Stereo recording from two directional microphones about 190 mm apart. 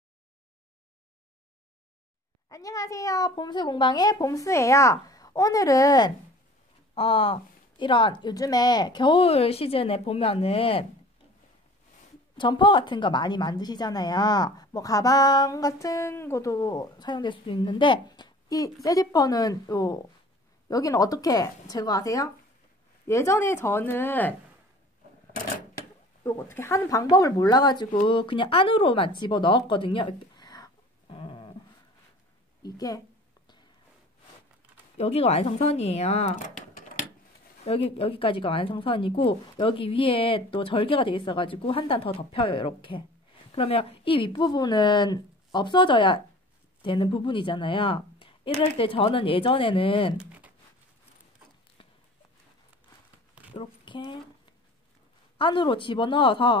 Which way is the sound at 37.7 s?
30° left (ahead or behind).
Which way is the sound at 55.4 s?
25° left (ahead or behind).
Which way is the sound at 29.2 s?
25° left (ahead or behind).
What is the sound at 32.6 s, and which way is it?
Speech, 20° left (ahead or behind).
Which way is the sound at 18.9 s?
20° left (ahead or behind).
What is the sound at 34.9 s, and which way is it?
Speech, 35° left (ahead or behind).